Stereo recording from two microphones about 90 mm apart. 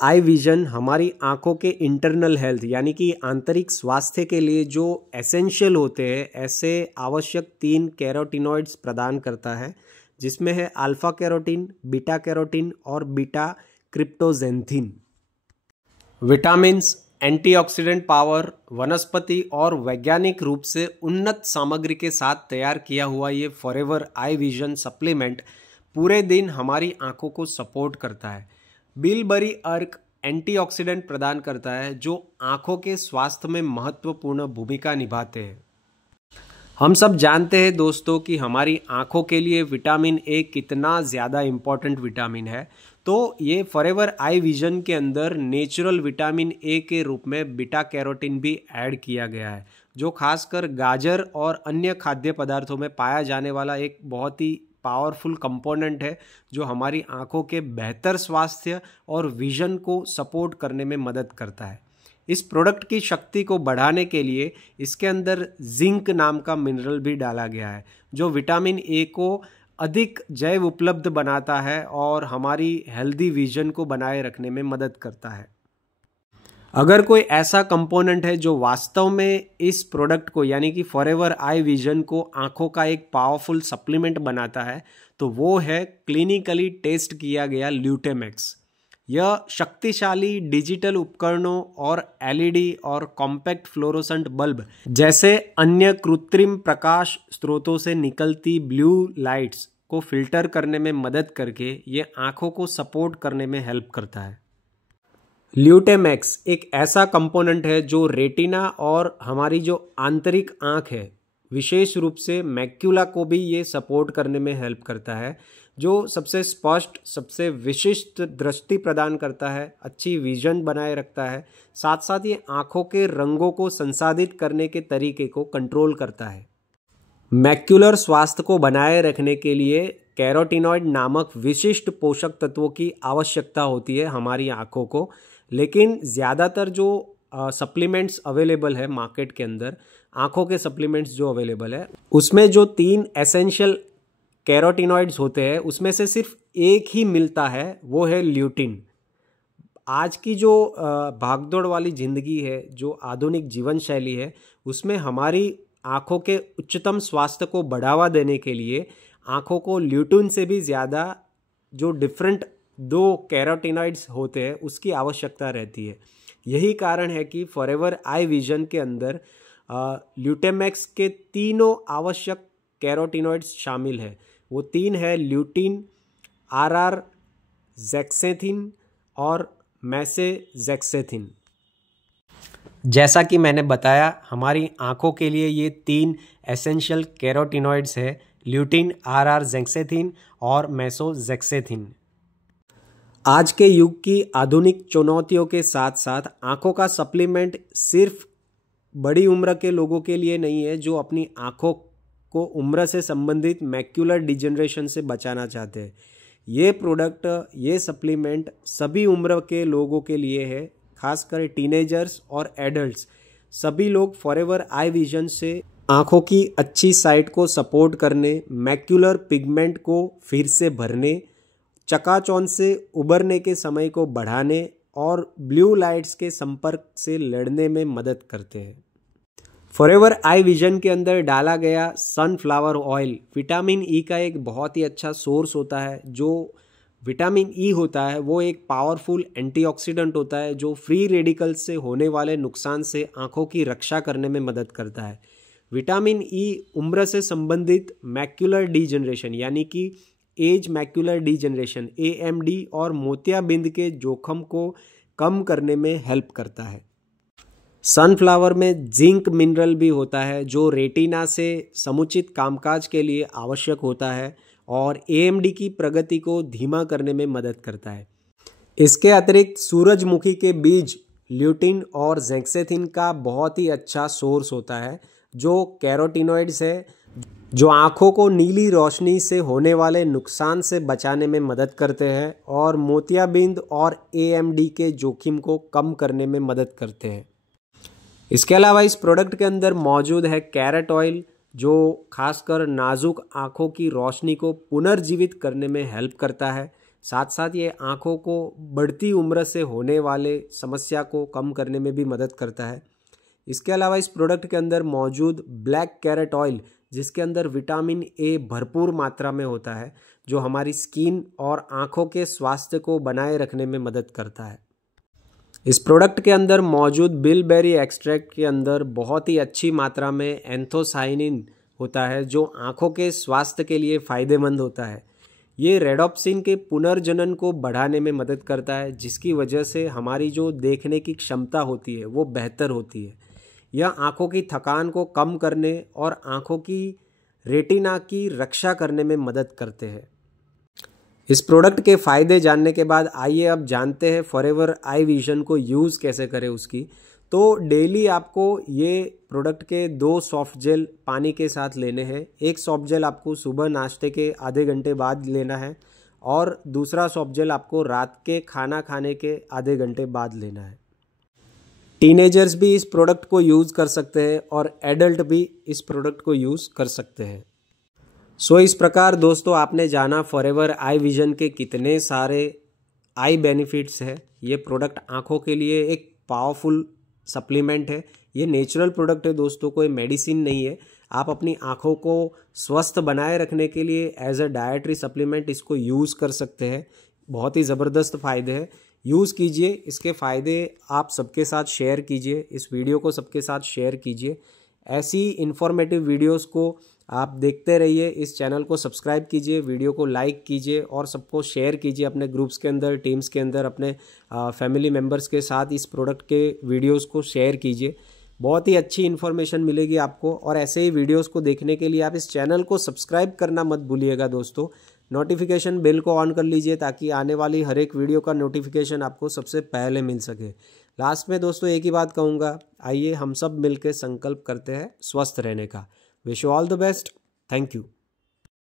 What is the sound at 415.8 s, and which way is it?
Speech, 25° left (ahead or behind).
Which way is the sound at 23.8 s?
15° left (ahead or behind).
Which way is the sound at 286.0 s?
60° left (ahead or behind).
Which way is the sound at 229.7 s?
35° left (ahead or behind).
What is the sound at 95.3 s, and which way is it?
Speech, 25° left (ahead or behind).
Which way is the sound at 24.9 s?
30° left (ahead or behind).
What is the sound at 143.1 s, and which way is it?
Speech, 25° left (ahead or behind).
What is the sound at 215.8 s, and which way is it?
Speech, 55° left (ahead or behind).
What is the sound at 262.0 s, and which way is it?
Speech, 15° left (ahead or behind).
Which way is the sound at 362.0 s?
60° left (ahead or behind).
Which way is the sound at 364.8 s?
35° left (ahead or behind).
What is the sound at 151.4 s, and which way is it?
Speech, 15° left (ahead or behind).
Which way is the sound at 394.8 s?
45° left (ahead or behind).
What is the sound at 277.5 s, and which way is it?
Speech, 50° left (ahead or behind).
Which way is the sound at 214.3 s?
20° left (ahead or behind).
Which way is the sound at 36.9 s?
20° left (ahead or behind).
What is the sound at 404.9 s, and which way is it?
Speech, 50° left (ahead or behind).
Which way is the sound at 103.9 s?
40° left (ahead or behind).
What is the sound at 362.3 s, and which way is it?
Speech, 40° left (ahead or behind).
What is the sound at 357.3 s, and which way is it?
Speech, 20° left (ahead or behind).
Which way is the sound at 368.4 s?
45° left (ahead or behind).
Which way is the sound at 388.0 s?
35° left (ahead or behind).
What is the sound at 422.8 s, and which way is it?
Speech, 55° left (ahead or behind).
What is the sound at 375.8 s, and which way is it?
Speech, 35° left (ahead or behind).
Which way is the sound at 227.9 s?
50° left (ahead or behind).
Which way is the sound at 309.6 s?
25° left (ahead or behind).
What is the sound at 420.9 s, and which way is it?
Speech, 55° left (ahead or behind).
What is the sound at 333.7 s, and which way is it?
Speech, 25° left (ahead or behind).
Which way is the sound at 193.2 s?
35° left (ahead or behind).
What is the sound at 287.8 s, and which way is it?
Speech, 65° left (ahead or behind).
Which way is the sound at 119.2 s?
15° left (ahead or behind).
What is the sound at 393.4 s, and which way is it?
Speech, 25° left (ahead or behind).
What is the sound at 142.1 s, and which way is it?
Speech, 40° left (ahead or behind).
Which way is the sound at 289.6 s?
20° left (ahead or behind).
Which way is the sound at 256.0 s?
60° left (ahead or behind).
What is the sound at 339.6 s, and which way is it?
Speech, 40° left (ahead or behind).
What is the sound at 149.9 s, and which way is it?
Speech, 20° left (ahead or behind).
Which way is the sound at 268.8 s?
40° left (ahead or behind).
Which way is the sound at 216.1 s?
40° left (ahead or behind).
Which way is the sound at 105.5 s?
25° left (ahead or behind).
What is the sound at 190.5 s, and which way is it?
A man's voice, 10° left (ahead or behind).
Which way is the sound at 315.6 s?
30° left (ahead or behind).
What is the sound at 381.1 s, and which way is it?
Speech, 30° left (ahead or behind).